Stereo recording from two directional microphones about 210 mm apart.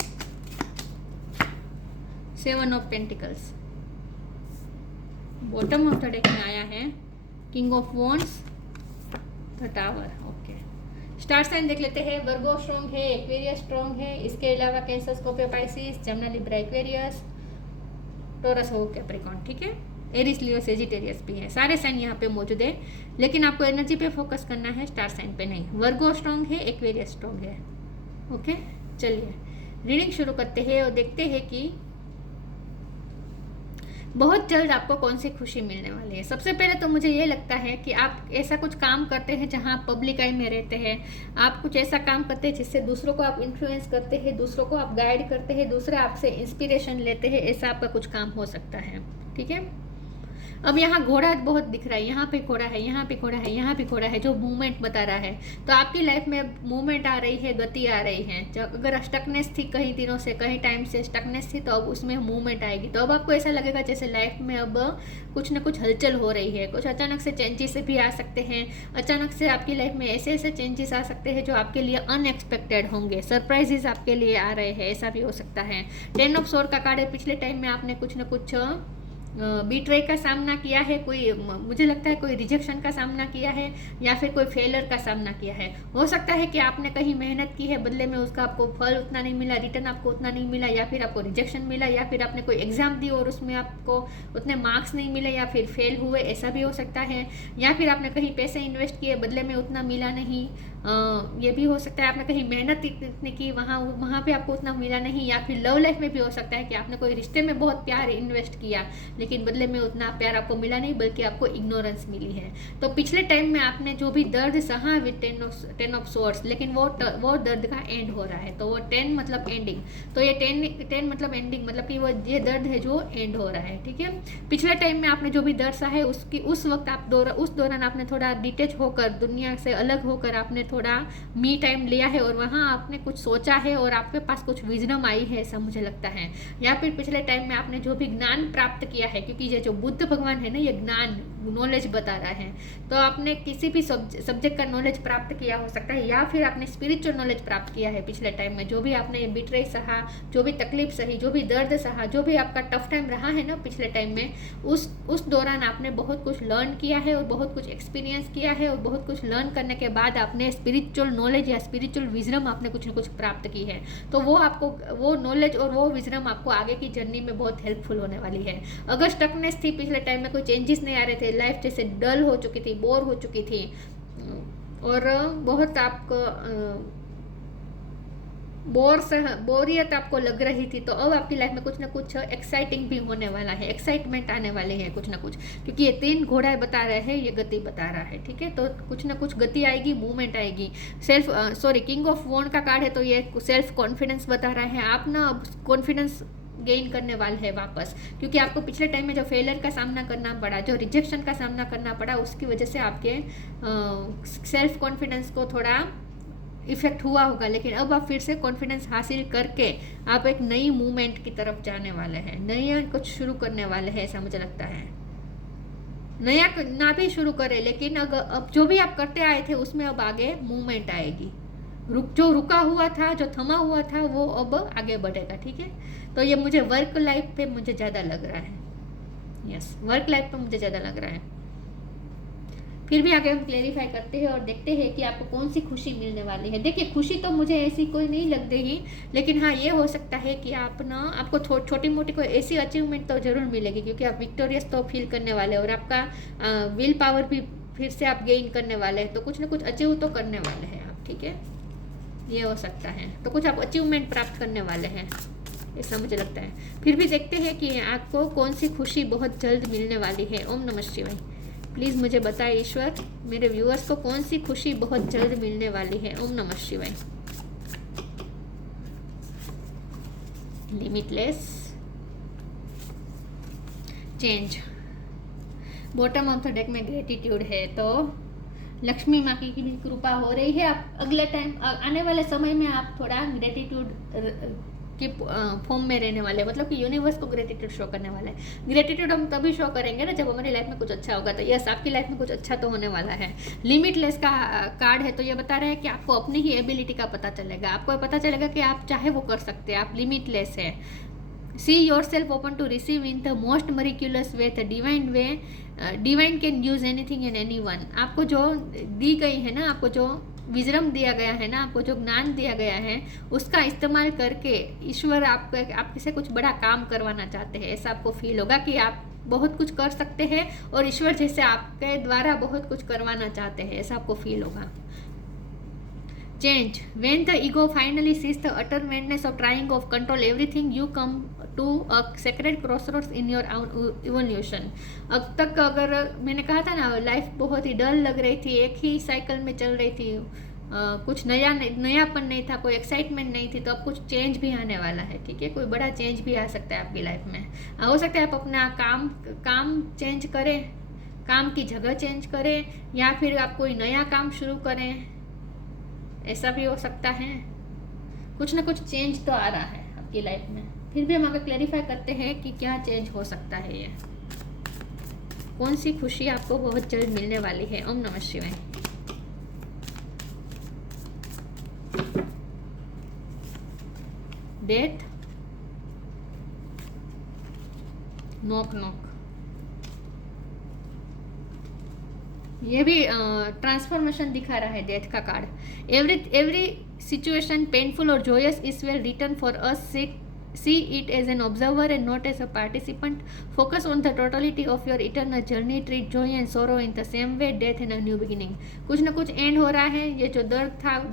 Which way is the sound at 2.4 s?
50° left (ahead or behind).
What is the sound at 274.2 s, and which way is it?
A woman's voice, 50° left (ahead or behind).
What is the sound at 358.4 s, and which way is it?
A woman's voice, 55° left (ahead or behind).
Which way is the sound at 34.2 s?
55° left (ahead or behind).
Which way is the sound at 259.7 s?
55° left (ahead or behind).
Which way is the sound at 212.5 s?
55° left (ahead or behind).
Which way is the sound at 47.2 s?
45° left (ahead or behind).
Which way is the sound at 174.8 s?
55° left (ahead or behind).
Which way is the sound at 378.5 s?
50° left (ahead or behind).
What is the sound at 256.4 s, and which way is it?
A woman's voice, 55° left (ahead or behind).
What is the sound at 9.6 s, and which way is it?
A woman's voice, 45° left (ahead or behind).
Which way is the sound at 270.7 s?
55° left (ahead or behind).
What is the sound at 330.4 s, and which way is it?
A woman's voice, 50° left (ahead or behind).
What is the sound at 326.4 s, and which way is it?
A woman's voice, 50° left (ahead or behind).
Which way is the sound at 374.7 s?
50° left (ahead or behind).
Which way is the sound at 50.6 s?
55° left (ahead or behind).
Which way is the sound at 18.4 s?
45° left (ahead or behind).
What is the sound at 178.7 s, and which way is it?
A woman's voice, 55° left (ahead or behind).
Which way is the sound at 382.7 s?
45° left (ahead or behind).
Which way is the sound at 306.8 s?
50° left (ahead or behind).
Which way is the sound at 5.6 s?
50° left (ahead or behind).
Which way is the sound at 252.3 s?
55° left (ahead or behind).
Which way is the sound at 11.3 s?
55° left (ahead or behind).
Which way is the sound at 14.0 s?
40° left (ahead or behind).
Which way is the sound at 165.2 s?
55° left (ahead or behind).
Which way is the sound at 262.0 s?
55° left (ahead or behind).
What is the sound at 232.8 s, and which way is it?
A woman's voice, 50° left (ahead or behind).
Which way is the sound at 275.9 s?
50° left (ahead or behind).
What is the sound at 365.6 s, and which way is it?
A woman's voice, 55° left (ahead or behind).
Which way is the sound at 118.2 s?
50° left (ahead or behind).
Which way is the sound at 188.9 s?
55° left (ahead or behind).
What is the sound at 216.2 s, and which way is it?
A woman's voice, 55° left (ahead or behind).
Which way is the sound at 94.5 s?
55° left (ahead or behind).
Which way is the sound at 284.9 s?
50° left (ahead or behind).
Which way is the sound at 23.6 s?
55° left (ahead or behind).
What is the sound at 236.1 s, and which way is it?
A woman's voice, 35° left (ahead or behind).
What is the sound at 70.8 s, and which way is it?
A woman's voice, 55° left (ahead or behind).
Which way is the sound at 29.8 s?
55° left (ahead or behind).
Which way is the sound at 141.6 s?
55° left (ahead or behind).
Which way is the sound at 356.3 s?
55° left (ahead or behind).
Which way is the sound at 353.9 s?
55° left (ahead or behind).